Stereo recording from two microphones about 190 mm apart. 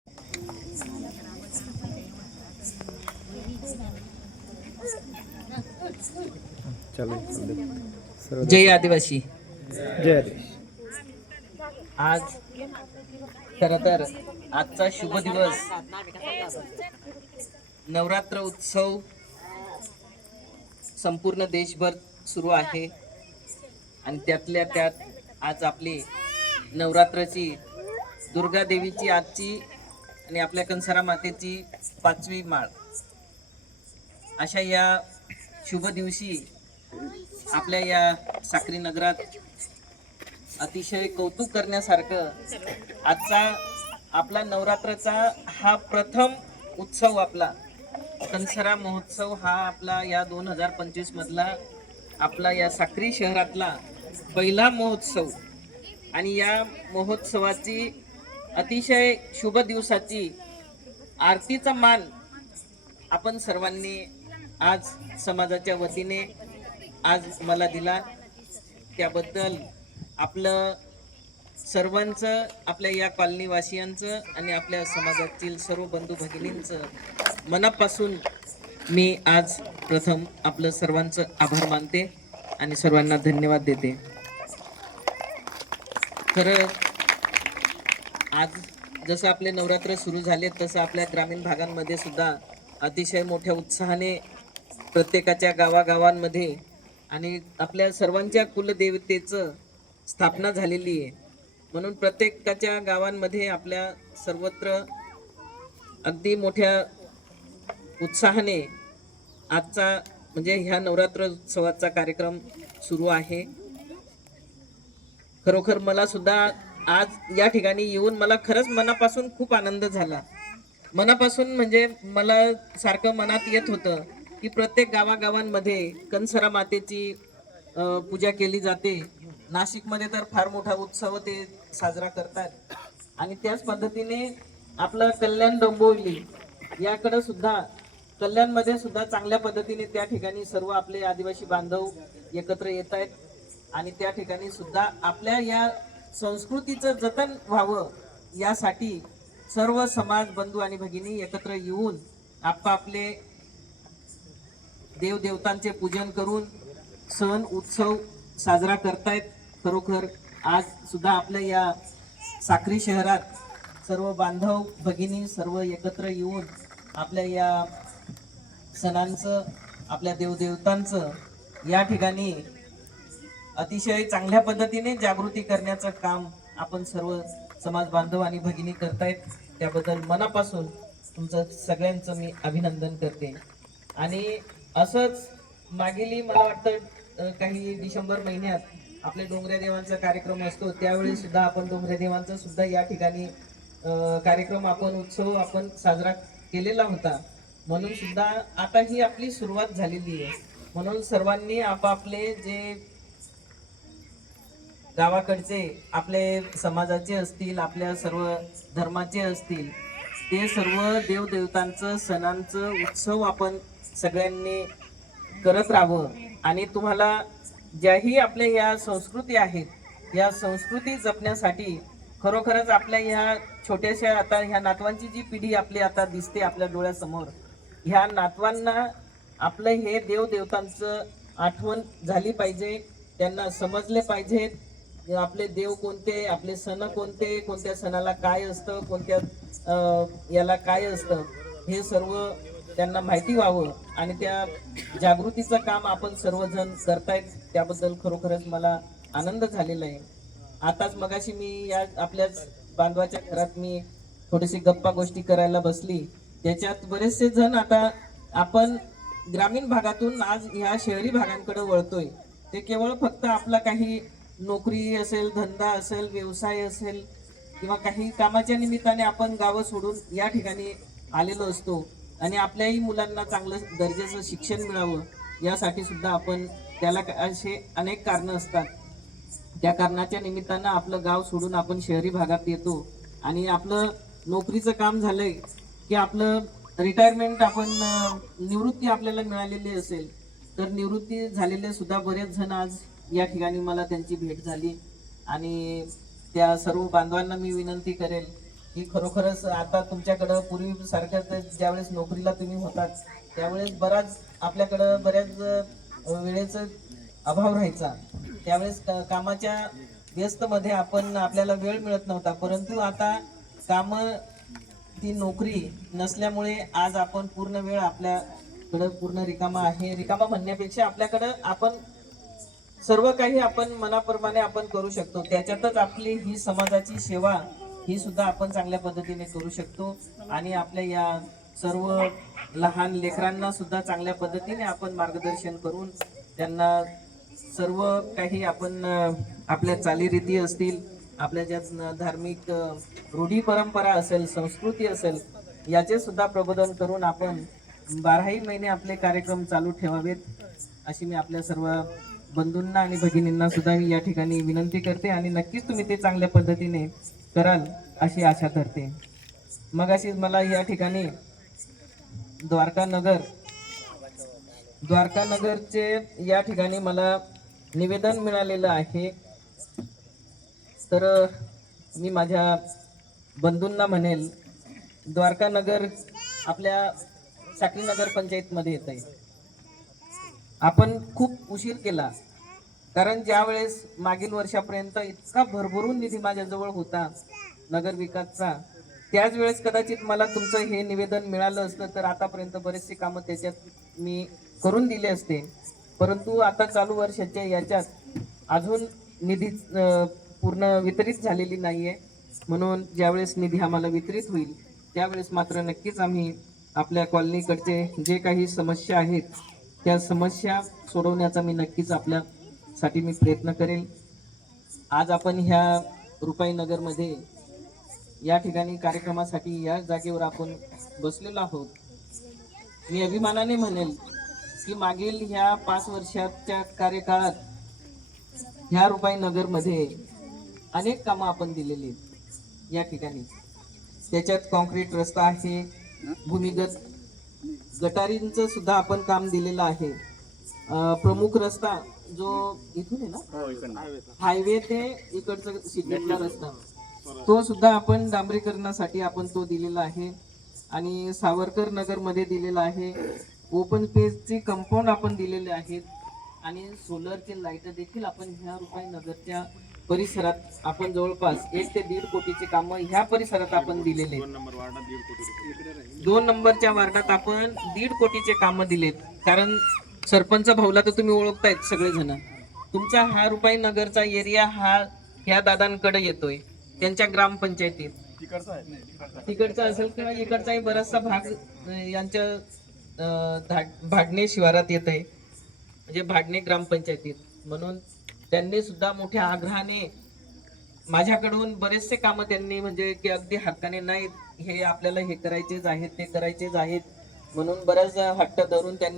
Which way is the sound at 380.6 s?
35° left (ahead or behind).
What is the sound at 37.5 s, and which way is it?
Speech, 70° left (ahead or behind).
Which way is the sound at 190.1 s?
60° right (ahead or behind).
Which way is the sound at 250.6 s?
35° left (ahead or behind).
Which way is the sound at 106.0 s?
60° left (ahead or behind).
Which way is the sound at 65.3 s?
65° left (ahead or behind).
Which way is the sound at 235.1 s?
20° left (ahead or behind).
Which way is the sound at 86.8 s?
35° right (ahead or behind).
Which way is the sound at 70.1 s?
65° left (ahead or behind).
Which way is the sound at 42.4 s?
50° left (ahead or behind).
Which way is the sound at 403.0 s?
35° left (ahead or behind).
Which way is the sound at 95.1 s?
60° left (ahead or behind).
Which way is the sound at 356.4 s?
40° left (ahead or behind).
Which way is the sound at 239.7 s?
35° left (ahead or behind).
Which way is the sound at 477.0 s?
15° left (ahead or behind).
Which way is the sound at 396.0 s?
30° left (ahead or behind).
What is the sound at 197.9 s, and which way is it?
Speech, 40° right (ahead or behind).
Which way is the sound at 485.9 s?
45° right (ahead or behind).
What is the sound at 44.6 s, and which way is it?
Speech, 25° left (ahead or behind).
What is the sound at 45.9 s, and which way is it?
Speech, 55° left (ahead or behind).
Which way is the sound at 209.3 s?
35° left (ahead or behind).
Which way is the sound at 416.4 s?
25° left (ahead or behind).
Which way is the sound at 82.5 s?
75° left (ahead or behind).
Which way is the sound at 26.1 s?
40° right (ahead or behind).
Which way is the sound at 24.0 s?
50° left (ahead or behind).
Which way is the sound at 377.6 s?
45° left (ahead or behind).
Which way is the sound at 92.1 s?
70° left (ahead or behind).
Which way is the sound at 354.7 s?
40° left (ahead or behind).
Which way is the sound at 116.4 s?
60° left (ahead or behind).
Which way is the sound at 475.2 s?
35° left (ahead or behind).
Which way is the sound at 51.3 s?
65° left (ahead or behind).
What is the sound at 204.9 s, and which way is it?
A man's voice, 20° right (ahead or behind).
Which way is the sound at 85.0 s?
20° right (ahead or behind).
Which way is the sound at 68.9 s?
55° left (ahead or behind).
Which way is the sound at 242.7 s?
40° left (ahead or behind).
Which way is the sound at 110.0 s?
60° left (ahead or behind).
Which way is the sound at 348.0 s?
40° left (ahead or behind).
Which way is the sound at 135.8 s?
Centre (ahead or behind).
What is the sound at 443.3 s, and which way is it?
Speech, 20° right (ahead or behind).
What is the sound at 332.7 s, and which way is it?
Speech, 15° right (ahead or behind).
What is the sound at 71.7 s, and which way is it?
Speech, 60° left (ahead or behind).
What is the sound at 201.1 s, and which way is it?
Speech, 35° right (ahead or behind).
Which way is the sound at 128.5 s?
60° left (ahead or behind).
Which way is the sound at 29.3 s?
65° left (ahead or behind).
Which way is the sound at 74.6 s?
45° left (ahead or behind).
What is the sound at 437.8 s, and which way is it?
Speech, 20° left (ahead or behind).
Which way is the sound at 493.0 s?
55° left (ahead or behind).